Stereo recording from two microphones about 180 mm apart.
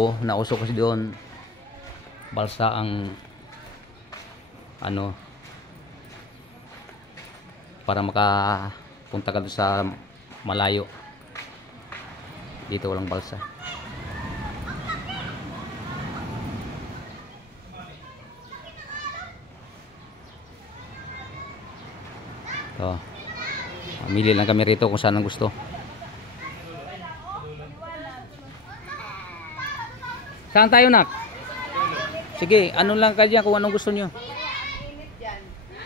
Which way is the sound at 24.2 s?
35° left (ahead or behind).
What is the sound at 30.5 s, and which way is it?
Speech, 55° left (ahead or behind).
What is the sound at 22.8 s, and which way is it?
Speech, 30° left (ahead or behind).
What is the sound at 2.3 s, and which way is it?
Speech, 35° left (ahead or behind).